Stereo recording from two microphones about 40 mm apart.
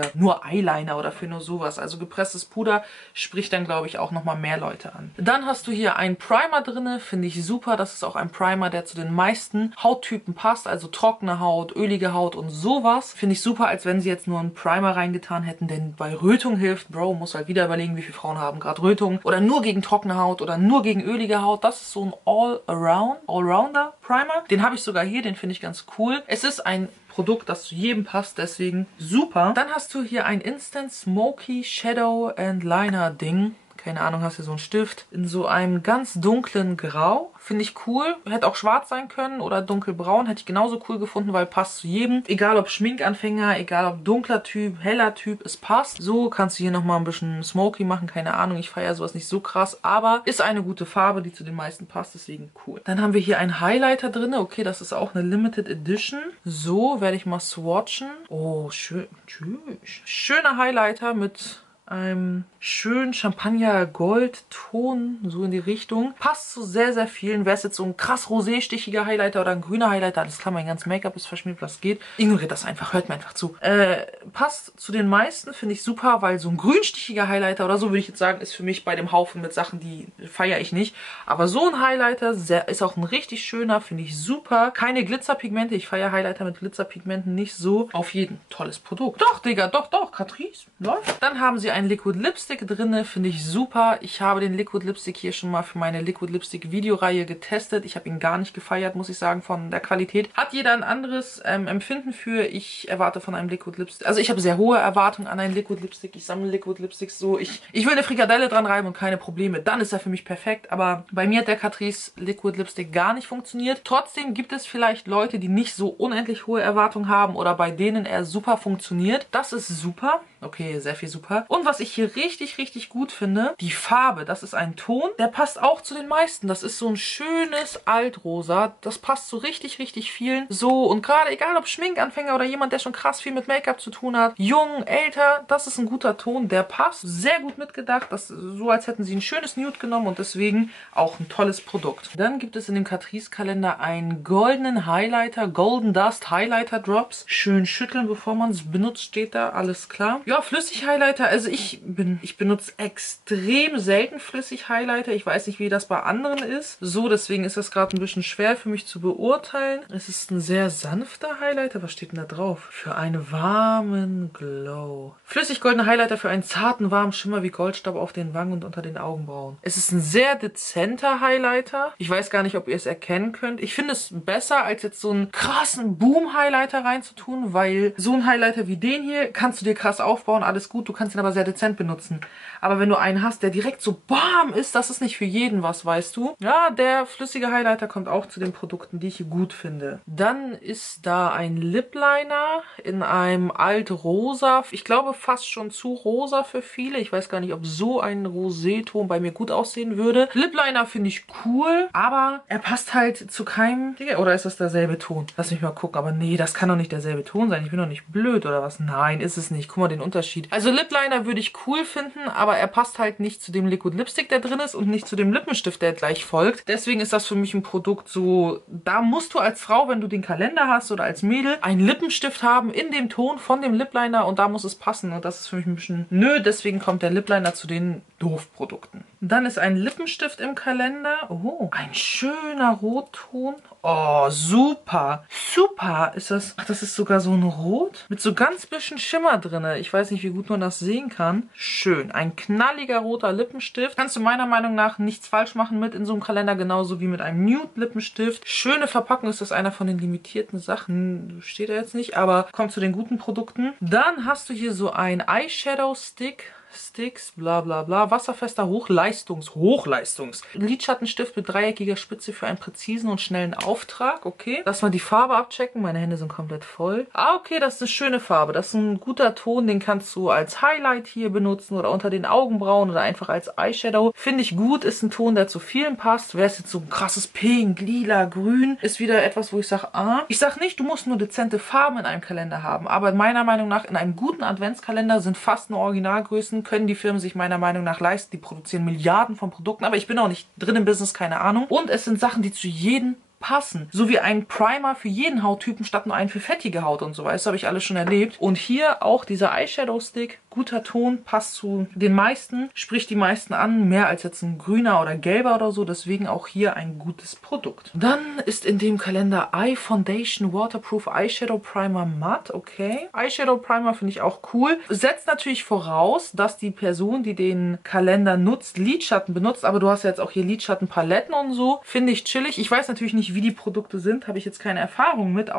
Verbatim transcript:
nur Eyeliner oder für nur sowas. Also gepresstes Puder spricht dann, glaube ich, auch nochmal mehr Leute an. Dann hast du hier einen Primer drin, finde ich super. Das ist auch ein Primer, der zu den meisten Hauttypen passt, also trockene Haut, ölige Haut und sowas. Finde ich super, als wenn sie jetzt nur einen Primer reingetan hätten, denn bei Rötung hilft. Bro, muss halt wieder überlegen, wie viele Frauen haben gerade Rötung. Oder nur gegen trockene Haut oder nur gegen ölige Haut. Das ist so ein All-Around, Allrounder Primer. Den habe ich sogar hier, den finde ich ganz cool. Es ist ein Produkt, das zu jedem passt, deswegen super. Dann hast du hier ein Instant Smoky Shadow and Liner Ding. Keine Ahnung, hast du so einen Stift in so einem ganz dunklen Grau. Finde ich cool. Hätte auch schwarz sein können oder dunkelbraun. Hätte ich genauso cool gefunden, weil passt zu jedem. Egal ob Schminkanfänger, egal ob dunkler Typ, heller Typ, es passt. So kannst du hier nochmal ein bisschen smoky machen. Keine Ahnung, ich feiere sowas nicht so krass. Aber ist eine gute Farbe, die zu den meisten passt. Deswegen cool. Dann haben wir hier einen Highlighter drin. Okay, das ist auch eine Limited Edition. So werde ich mal swatchen. Oh, schön. Schöner Highlighter mit einem schönen Champagner-Gold-Ton, so in die Richtung. Passt zu sehr, sehr vielen. Wäre es jetzt so ein krass rosé-stichiger Highlighter oder ein grüner Highlighter, alles klar, mein ganzes Make-up ist verschmiert, was geht. Ignoriert das einfach, hört mir einfach zu. Äh, passt zu den meisten, finde ich super, weil so ein grünstichiger Highlighter oder so, würde ich jetzt sagen, ist für mich bei dem Haufen mit Sachen, die feiere ich nicht. Aber so ein Highlighter sehr, ist auch ein richtig schöner, finde ich super. Keine Glitzerpigmente, ich feiere Highlighter mit Glitzerpigmenten nicht so. Auf jeden tolles Produkt. Doch, Digga, doch, doch, Catrice, läuft. Dann haben sie ein Liquid Lipstick drin, finde ich super. Ich habe den Liquid Lipstick hier schon mal für meine Liquid Lipstick Videoreihe getestet. Ich habe ihn gar nicht gefeiert, muss ich sagen, von der Qualität. Hat jeder ein anderes ähm, Empfinden für. Ich erwarte von einem Liquid Lipstick, also ich habe sehr hohe Erwartungen an einen Liquid Lipstick. Ich sammle Liquid Lipsticks so. Ich, ich will eine Frikadelle dran reiben und keine Probleme. Dann ist er für mich perfekt. Aber bei mir hat der Catrice Liquid Lipstick gar nicht funktioniert. Trotzdem gibt es vielleicht Leute, die nicht so unendlich hohe Erwartungen haben oder bei denen er super funktioniert. Das ist super. Okay, sehr viel super. Und was ich hier richtig, richtig gut finde, die Farbe. Das ist ein Ton, der passt auch zu den meisten. Das ist so ein schönes Altrosa. Das passt zu richtig, richtig vielen. So, und gerade egal ob Schminkanfänger oder jemand, der schon krass viel mit Make-up zu tun hat, jung, älter, das ist ein guter Ton, der passt. Sehr gut mitgedacht. Das so, als hätten sie ein schönes Nude genommen und deswegen auch ein tolles Produkt. Dann gibt es in dem Catrice-Kalender einen goldenen Highlighter, Golden Dust Highlighter Drops. Schön schütteln, bevor man es benutzt, steht da, alles klar. Ja, Flüssig-Highlighter, also ich bin, ich benutze extrem selten Flüssig-Highlighter. Ich weiß nicht, wie das bei anderen ist. So, deswegen ist das gerade ein bisschen schwer für mich zu beurteilen. Es ist ein sehr sanfter Highlighter. Was steht denn da drauf? Für einen warmen Glow. Flüssig goldene Highlighter für einen zarten, warmen Schimmer wie Goldstaub auf den Wangen und unter den Augenbrauen. Es ist ein sehr dezenter Highlighter. Ich weiß gar nicht, ob ihr es erkennen könnt. Ich finde es besser, als jetzt so einen krassen Boom-Highlighter reinzutun, weil so ein Highlighter wie den hier kannst du dir krass aufbauen, alles gut. Du kannst ihn aber sehr dezent benutzen. Aber wenn du einen hast, der direkt so bam ist, das ist nicht für jeden was, weißt du. Ja, der flüssige Highlighter kommt auch zu den Produkten, die ich gut finde. Dann ist da ein Lip Liner in einem alt-rosa. Ich glaube fast schon zu rosa für viele. Ich weiß gar nicht, ob so ein Roséton bei mir gut aussehen würde. Lip Liner finde ich cool, aber er passt halt zu keinem... Oder ist das derselbe Ton? Lass mich mal gucken. Aber nee, das kann doch nicht derselbe Ton sein. Ich bin doch nicht blöd oder was? Nein, ist es nicht. Guck mal den Unterschied. Also Lip Liner würde ich cool finden, aber er passt halt nicht zu dem Liquid Lipstick, der drin ist und nicht zu dem Lippenstift, der gleich folgt. Deswegen ist das für mich ein Produkt so... Da musst du als Frau, wenn du den Kalender hast oder als Mädel, einen Lippenstift haben in dem Ton von dem Lip Liner und da muss es passen. Und das ist für mich ein bisschen nö, deswegen kommt der Lip Liner zu den Doof-Produkten. Dann ist ein Lippenstift im Kalender. Oh, ein schöner Rotton. Oh, super. Super ist das. Ach, das ist sogar so ein Rot mit so ganz bisschen Schimmer drin. Ich weiß nicht, wie gut man das sehen kann. Schön. Ein knalliger roter Lippenstift. Kannst du meiner Meinung nach nichts falsch machen mit in so einem Kalender, genauso wie mit einem Nude-Lippenstift. Schöne Verpackung. Ist das einer von den limitierten Sachen? Steht da jetzt nicht, aber kommt zu den guten Produkten. Dann hast du hier so ein Eyeshadow-Stick. Sticks, bla bla bla, wasserfester Hochleistungs, Hochleistungs. Lidschattenstift mit dreieckiger Spitze für einen präzisen und schnellen Auftrag, okay. Lass mal die Farbe abchecken, meine Hände sind komplett voll. Ah, okay, das ist eine schöne Farbe, das ist ein guter Ton, den kannst du als Highlight hier benutzen oder unter den Augenbrauen oder einfach als Eyeshadow. Finde ich gut, ist ein Ton, der zu vielen passt. Wäre es jetzt so ein krasses Pink, Lila, Grün, ist wieder etwas, wo ich sage, ah. Ich sage nicht, du musst nur dezente Farben in einem Kalender haben, aber meiner Meinung nach in einem guten Adventskalender sind fast nur Originalgrößen, können die Firmen sich meiner Meinung nach leisten. Die produzieren Milliarden von Produkten, aber ich bin auch nicht drin im Business, keine Ahnung. Und es sind Sachen, die zu jedem passen. So wie ein Primer für jeden Hauttypen statt nur einen für fettige Haut und so weiter. Das habe ich alles schon erlebt. Und hier auch dieser Eyeshadow Stick. Guter Ton, passt zu den meisten, spricht die meisten an. Mehr als jetzt ein grüner oder gelber oder so. Deswegen auch hier ein gutes Produkt. Dann ist in dem Kalender Eye Foundation Waterproof Eyeshadow Primer Matte. Okay. Eyeshadow Primer finde ich auch cool. Setzt natürlich voraus, dass die Person, die den Kalender nutzt, Lidschatten benutzt. Aber du hast ja jetzt auch hier Lidschattenpaletten und so. Finde ich chillig. Ich weiß natürlich nicht, wie die Produkte sind, habe ich jetzt keine Erfahrung mit.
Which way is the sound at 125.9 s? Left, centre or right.
Centre.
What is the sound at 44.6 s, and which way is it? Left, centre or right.
Speech, centre.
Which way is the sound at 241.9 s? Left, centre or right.
Centre.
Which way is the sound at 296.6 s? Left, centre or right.
Centre.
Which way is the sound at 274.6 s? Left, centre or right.
Left.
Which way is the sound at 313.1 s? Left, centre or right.
Left.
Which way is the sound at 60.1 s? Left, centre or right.
Left.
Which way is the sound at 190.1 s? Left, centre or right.
Centre.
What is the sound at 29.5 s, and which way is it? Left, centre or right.
Speech, centre.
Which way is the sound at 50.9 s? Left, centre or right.
Centre.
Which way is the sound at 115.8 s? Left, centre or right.
Centre.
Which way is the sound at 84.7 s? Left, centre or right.
Centre.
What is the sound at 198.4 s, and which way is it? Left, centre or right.
Speech, left.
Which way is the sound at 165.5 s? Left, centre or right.
Centre.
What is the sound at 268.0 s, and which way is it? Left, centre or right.
Speech, left.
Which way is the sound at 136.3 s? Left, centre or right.
Centre.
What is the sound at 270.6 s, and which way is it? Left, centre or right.
Speech, left.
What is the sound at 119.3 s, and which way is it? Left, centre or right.
Speech, centre.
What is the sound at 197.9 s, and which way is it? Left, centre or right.
Speech, centre.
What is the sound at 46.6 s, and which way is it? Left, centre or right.
Speech, centre.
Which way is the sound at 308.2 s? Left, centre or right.
Centre.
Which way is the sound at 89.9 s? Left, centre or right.
Centre.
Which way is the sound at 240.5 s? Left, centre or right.
Centre.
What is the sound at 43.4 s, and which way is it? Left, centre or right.
Speech, centre.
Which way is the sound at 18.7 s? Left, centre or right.
Centre.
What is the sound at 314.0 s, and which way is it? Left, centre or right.
Speech, left.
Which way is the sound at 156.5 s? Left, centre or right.
Left.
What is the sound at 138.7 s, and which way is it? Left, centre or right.
Speech, centre.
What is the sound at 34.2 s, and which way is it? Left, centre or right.
Speech, left.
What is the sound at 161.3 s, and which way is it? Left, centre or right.
Speech, centre.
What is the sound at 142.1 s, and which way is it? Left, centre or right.
Speech, centre.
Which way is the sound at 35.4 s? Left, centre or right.
Centre.